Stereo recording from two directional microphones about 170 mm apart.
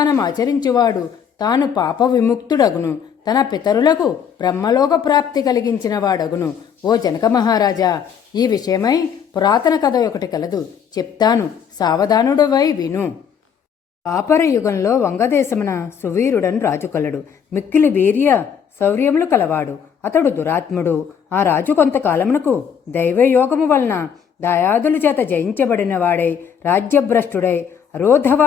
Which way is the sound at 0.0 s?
25° left (ahead or behind).